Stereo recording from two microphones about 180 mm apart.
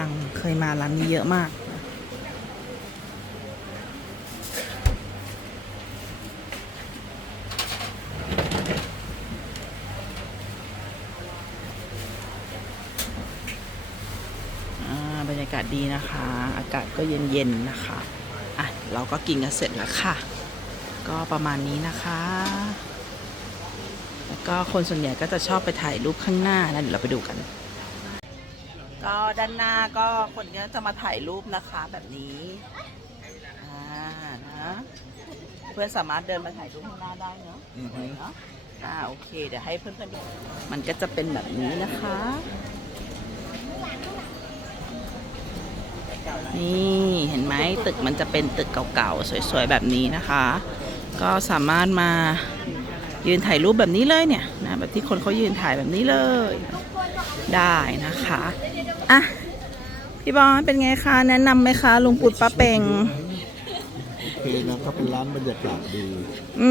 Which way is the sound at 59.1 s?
15° left (ahead or behind).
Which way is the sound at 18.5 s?
Centre (ahead or behind).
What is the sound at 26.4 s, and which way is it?
Speech, 30° left (ahead or behind).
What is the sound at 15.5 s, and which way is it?
Speech, 5° left (ahead or behind).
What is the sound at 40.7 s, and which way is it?
Speech, 5° left (ahead or behind).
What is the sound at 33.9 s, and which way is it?
Cattle, 15° right (ahead or behind).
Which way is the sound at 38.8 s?
15° right (ahead or behind).